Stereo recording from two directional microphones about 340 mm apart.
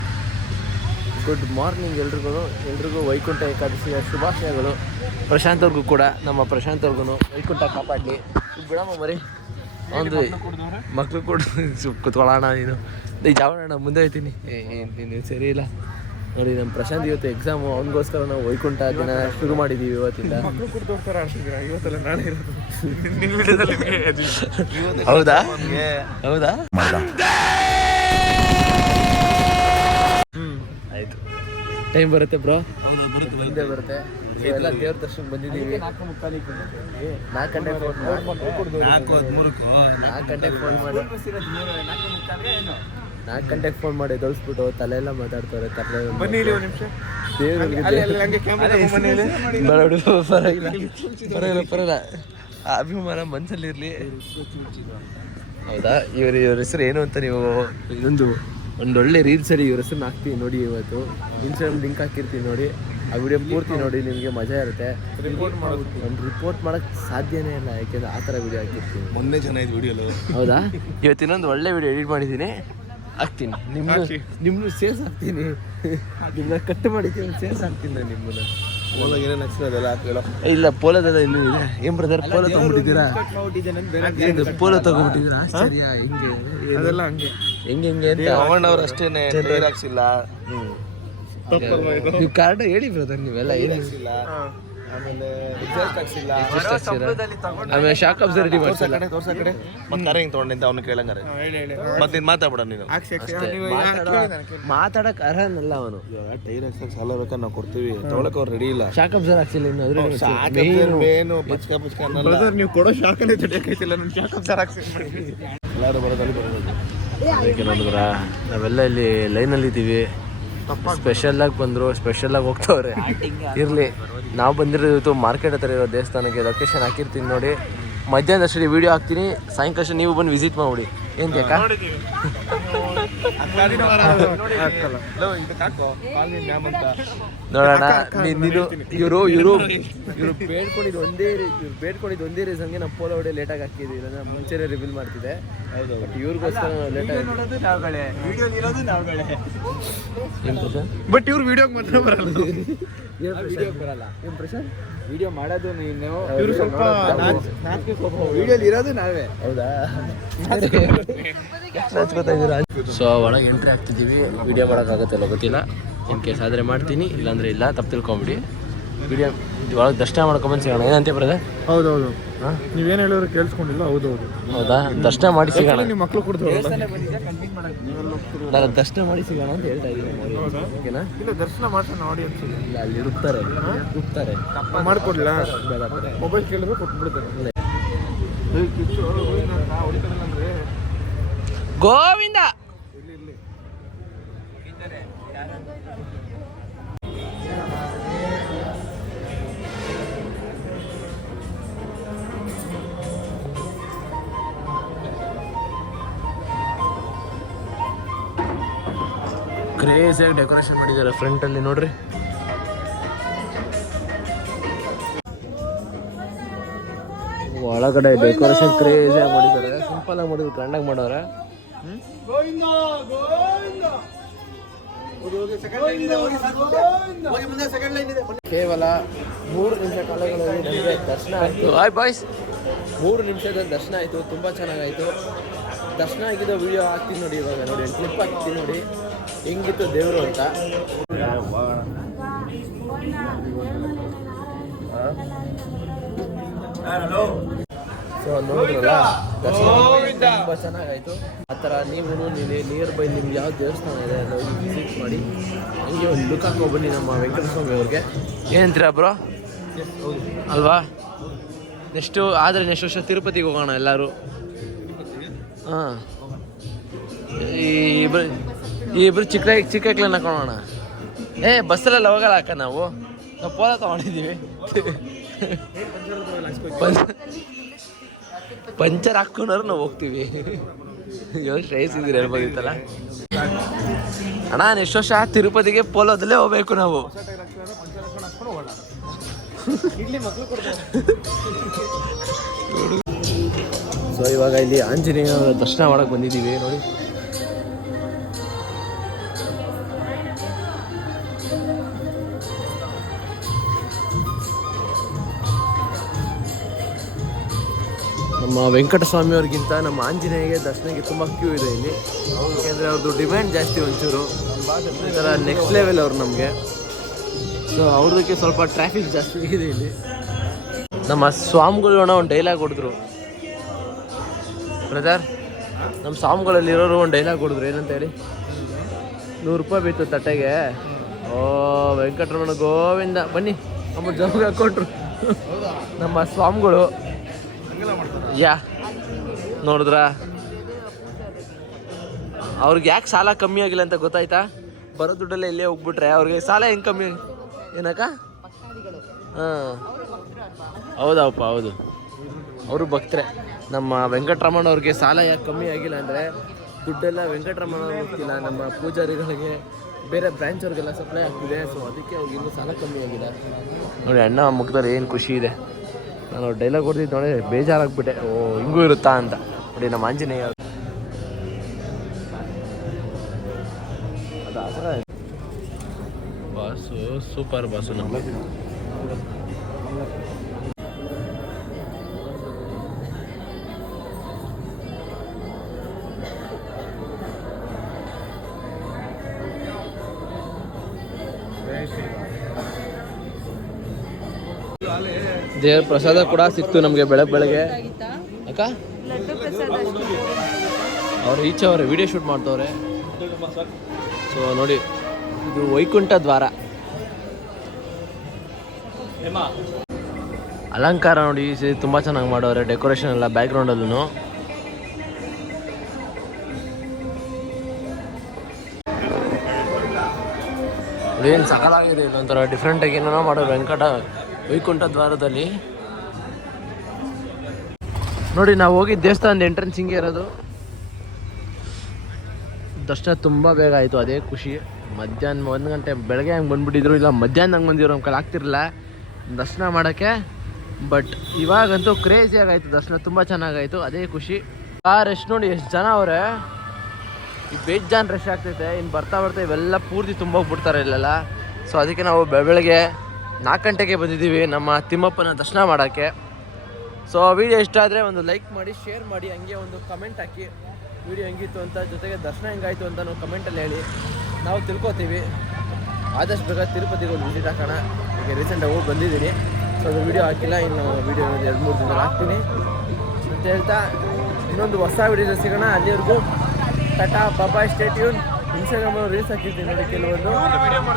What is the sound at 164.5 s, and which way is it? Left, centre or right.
A man's voice, centre.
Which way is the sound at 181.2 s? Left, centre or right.
Centre.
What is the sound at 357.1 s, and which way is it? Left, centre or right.
Speech, right.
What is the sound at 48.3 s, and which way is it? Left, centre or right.
A man's voice, right.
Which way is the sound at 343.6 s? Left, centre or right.
Centre.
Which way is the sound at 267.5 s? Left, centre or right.
Right.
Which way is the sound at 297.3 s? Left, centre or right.
Centre.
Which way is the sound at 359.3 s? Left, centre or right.
Centre.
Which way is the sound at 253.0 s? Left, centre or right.
Centre.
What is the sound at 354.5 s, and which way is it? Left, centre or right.
Speech, right.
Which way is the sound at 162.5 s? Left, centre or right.
Centre.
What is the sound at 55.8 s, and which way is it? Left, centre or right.
Speech, right.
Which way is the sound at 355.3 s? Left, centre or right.
Centre.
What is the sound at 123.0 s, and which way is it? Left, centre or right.
Speech, centre.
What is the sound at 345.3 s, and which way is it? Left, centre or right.
Speech, centre.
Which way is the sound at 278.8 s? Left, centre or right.
Centre.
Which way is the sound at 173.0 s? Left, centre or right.
Centre.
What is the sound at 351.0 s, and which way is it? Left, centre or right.
Speech, centre.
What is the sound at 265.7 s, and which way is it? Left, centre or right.
Speech, centre.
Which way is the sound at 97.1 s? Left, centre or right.
Centre.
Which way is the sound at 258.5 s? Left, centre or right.
Right.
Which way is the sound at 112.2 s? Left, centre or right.
Centre.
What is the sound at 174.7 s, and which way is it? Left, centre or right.
Speech, centre.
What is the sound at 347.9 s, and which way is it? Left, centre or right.
Speech, centre.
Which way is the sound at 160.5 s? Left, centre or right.
Centre.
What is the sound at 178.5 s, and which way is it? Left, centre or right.
Speech, right.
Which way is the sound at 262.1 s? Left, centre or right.
Centre.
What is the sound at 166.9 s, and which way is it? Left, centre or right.
Speech, centre.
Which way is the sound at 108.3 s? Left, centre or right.
Right.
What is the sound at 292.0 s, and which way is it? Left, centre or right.
Music, centre.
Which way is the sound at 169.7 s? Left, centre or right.
Centre.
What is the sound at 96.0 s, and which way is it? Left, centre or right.
A man's voice, right.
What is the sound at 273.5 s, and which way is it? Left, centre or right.
A man's voice, right.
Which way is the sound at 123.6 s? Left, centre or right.
Centre.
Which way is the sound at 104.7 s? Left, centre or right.
Right.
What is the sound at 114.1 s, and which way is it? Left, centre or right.
A man's voice, centre.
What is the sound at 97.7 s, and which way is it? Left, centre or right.
A man's voice, right.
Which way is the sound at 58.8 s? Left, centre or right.
Right.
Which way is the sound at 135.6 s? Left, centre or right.
Right.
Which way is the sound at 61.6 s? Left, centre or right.
Centre.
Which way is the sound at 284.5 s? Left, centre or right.
Centre.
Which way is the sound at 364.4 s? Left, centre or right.
Centre.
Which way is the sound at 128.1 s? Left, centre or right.
Centre.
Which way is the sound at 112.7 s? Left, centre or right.
Left.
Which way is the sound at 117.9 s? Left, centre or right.
Centre.